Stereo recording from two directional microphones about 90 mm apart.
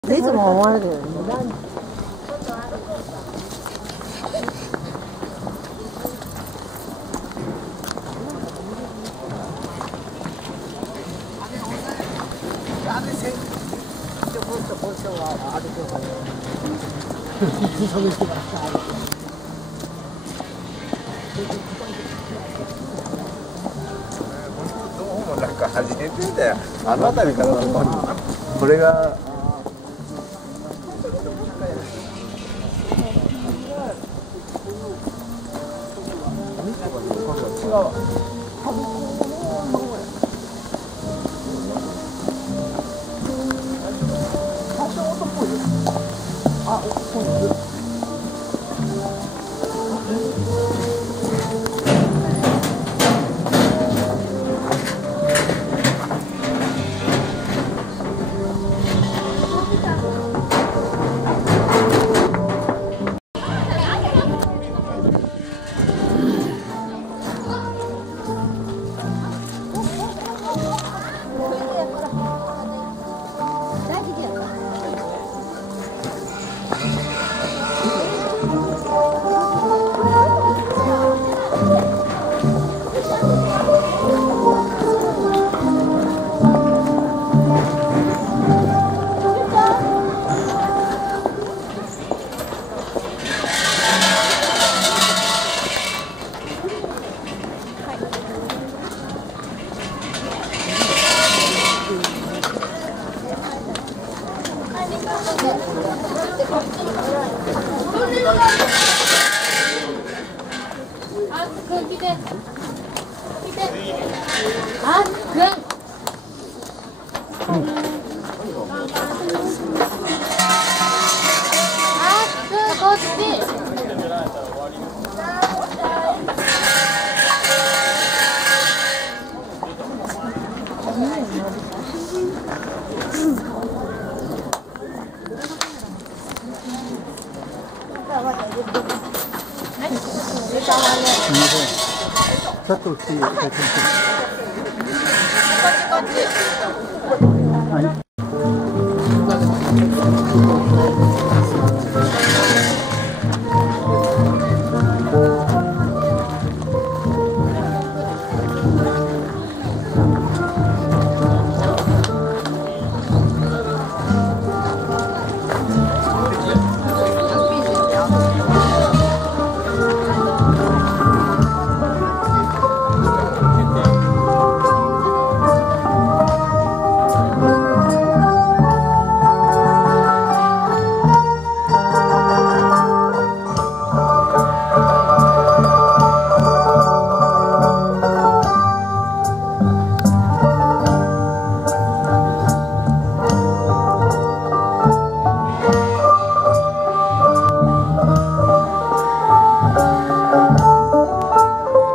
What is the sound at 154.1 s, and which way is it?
Music, centre (ahead or behind).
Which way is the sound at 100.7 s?
10° right (ahead or behind).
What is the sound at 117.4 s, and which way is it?
Bird, 15° right (ahead or behind).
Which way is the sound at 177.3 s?
20° left (ahead or behind).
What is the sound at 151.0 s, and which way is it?
Music, centre (ahead or behind).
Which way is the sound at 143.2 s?
20° right (ahead or behind).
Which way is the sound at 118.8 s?
10° right (ahead or behind).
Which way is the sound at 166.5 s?
Centre (ahead or behind).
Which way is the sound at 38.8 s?
Centre (ahead or behind).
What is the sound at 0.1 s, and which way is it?
Speech, 30° right (ahead or behind).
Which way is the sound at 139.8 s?
Centre (ahead or behind).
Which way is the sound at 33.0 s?
20° right (ahead or behind).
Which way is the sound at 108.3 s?
Centre (ahead or behind).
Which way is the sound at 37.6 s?
5° right (ahead or behind).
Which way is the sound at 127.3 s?
Centre (ahead or behind).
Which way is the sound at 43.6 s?
Centre (ahead or behind).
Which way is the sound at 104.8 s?
Centre (ahead or behind).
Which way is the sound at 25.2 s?
Centre (ahead or behind).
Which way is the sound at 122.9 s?
25° right (ahead or behind).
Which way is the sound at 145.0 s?
30° right (ahead or behind).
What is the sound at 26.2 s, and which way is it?
Speech, centre (ahead or behind).